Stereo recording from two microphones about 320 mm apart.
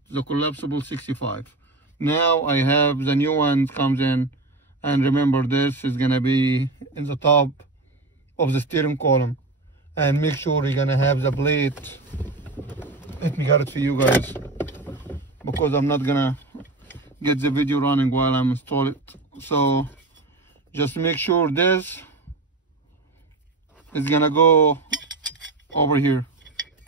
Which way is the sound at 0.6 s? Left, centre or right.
Right.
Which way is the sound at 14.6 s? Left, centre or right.
Centre.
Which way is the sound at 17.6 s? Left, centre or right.
Centre.